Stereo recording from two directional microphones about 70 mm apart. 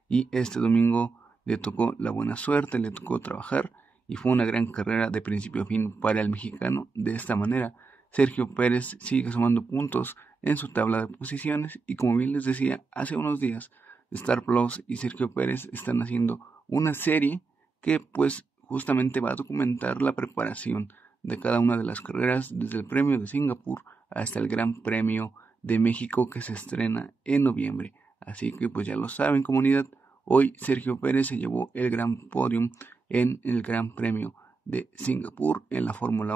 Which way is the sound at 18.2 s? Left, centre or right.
Centre.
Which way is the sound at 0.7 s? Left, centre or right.
Left.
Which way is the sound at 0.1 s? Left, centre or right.
Centre.